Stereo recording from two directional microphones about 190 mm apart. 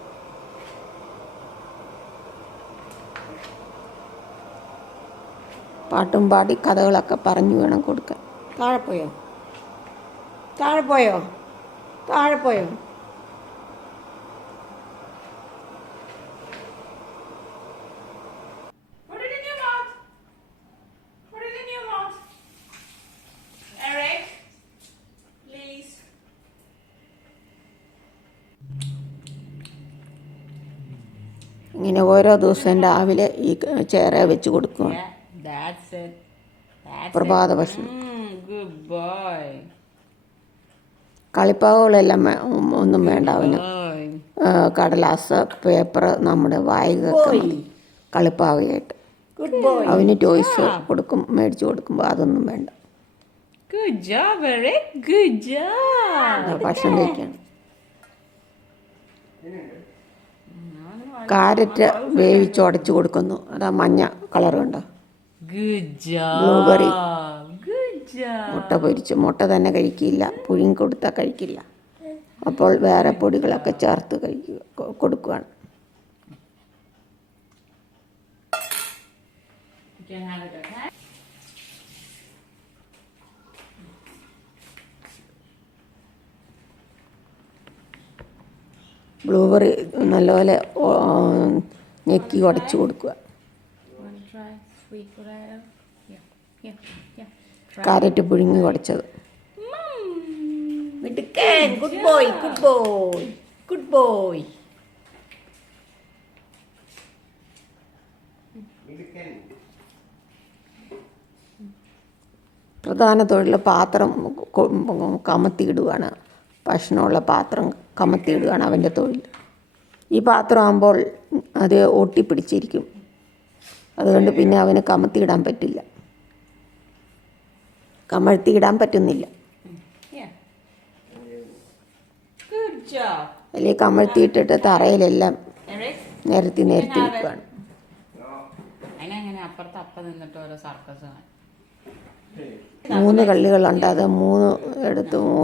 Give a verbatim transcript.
പാട്ടും പാടി കഥകളൊക്കെ പറഞ്ഞു വേണം കൊടുക്കാൻ. താഴെ പോയോ താഴെ പോയോ താഴെ പോയോ ഇങ്ങനെ ഓരോ ദിവസം രാവിലെ ഈ ചേര വെച്ച് കൊടുക്കും. പ്രഭാത ഭക്ഷണം. കളിപ്പാവുകളെല്ലാം ഒന്നും വേണ്ട അവന്. കടലാസ്, പേപ്പർ, നമ്മുടെ വായികയൊക്കെ കളിപ്പാവയായിട്ട്. അവന് ടോയ്സ് കൊടുക്കും, മേടിച്ചു കൊടുക്കുമ്പോൾ അതൊന്നും വേണ്ട. ഭക്ഷണം കഴിക്കണം. കാരറ്റ് വേവിച്ചുടച്ച് കൊടുക്കുന്നു. അതാ മഞ്ഞ കളർ കണ്ടോ. ബ്ലൂബെറി. മുട്ട പൊരിച്ച്. മുട്ട തന്നെ കഴിക്കില്ല, പുഴുങ്ങി കൊടുത്താൽ കഴിക്കില്ല. അപ്പോൾ വേറെ പൊടികളൊക്കെ ചേർത്ത് കഴിക്കുക കൊടുക്കുകയാണ്. ബ്ലൂബെറി നല്ലപോലെ ഞെക്കി ഉടച്ച് കൊടുക്കുക. കാരറ്റ് പുഴുങ്ങി ഉടച്ചത്. Good boy good boy good boy. പ്രധാന തൊഴിൽ പാത്രം കമത്തിയിടുകയാണ്. ഭക്ഷണമുള്ള പാത്രം കമത്തിയിടുകയാണ് അവൻ്റെ തൊഴിൽ. ഈ പാത്രം ആകുമ്പോൾ അത് ഒട്ടിപ്പിടിച്ചിരിക്കും. അതുകൊണ്ട് പിന്നെ അവന് കമത്തിയിടാൻ പറ്റില്ല, കമഴ്ത്തിയിടാൻ പറ്റുന്നില്ല. അല്ലെങ്കിൽ കമഴ്ത്തിയിട്ടിട്ട് തറയിലെല്ലാം നിരത്തി നിരത്തി വെക്കുകയാണ്. മൂന്ന് കള്ളികളുണ്ട്. അത് മൂന്ന് എടുത്ത്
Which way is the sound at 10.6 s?
5° right (ahead or behind).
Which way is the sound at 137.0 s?
Centre (ahead or behind).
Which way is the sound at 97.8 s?
15° left (ahead or behind).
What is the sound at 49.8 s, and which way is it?
Speech, 20° left (ahead or behind).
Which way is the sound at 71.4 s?
5° right (ahead or behind).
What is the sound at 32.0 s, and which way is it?
Speech, 20° left (ahead or behind).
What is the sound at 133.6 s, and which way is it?
A woman's voice, 15° left (ahead or behind).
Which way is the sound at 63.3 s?
5° right (ahead or behind).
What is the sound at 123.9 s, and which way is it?
A woman's voice, 15° left (ahead or behind).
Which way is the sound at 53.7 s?
50° left (ahead or behind).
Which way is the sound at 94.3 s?
20° right (ahead or behind).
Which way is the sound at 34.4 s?
35° left (ahead or behind).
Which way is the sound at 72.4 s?
20° left (ahead or behind).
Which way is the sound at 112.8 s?
10° left (ahead or behind).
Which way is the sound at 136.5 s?
20° left (ahead or behind).